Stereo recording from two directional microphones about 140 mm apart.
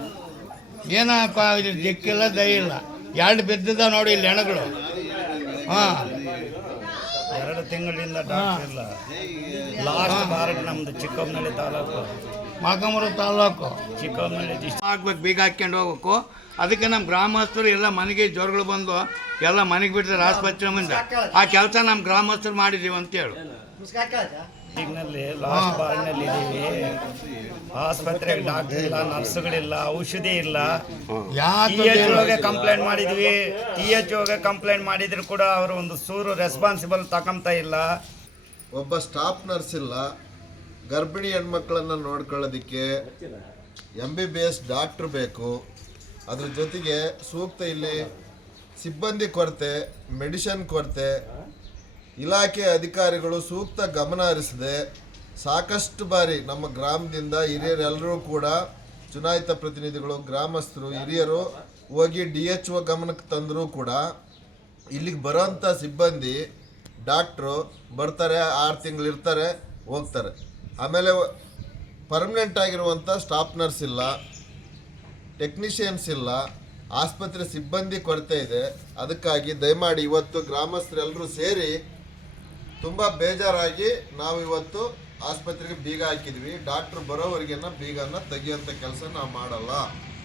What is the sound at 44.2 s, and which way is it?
A man's voice, centre (ahead or behind).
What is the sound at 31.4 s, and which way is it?
A man's voice, 15° left (ahead or behind).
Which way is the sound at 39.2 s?
5° left (ahead or behind).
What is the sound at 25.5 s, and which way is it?
A man's voice, 5° left (ahead or behind).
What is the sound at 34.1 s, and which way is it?
Speech, 5° right (ahead or behind).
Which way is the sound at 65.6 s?
5° right (ahead or behind).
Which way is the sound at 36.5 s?
15° right (ahead or behind).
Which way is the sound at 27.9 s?
10° right (ahead or behind).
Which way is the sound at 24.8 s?
10° right (ahead or behind).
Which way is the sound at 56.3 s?
15° right (ahead or behind).